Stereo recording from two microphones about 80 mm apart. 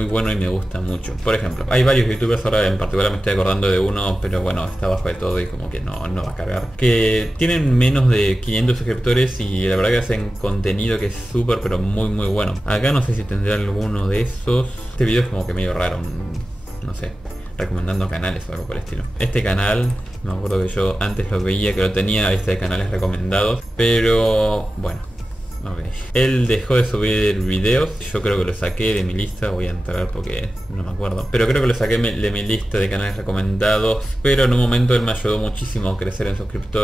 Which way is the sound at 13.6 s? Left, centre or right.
Centre.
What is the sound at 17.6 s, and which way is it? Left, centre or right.
Speech, centre.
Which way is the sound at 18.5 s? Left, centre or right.
Centre.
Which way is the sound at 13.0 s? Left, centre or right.
Centre.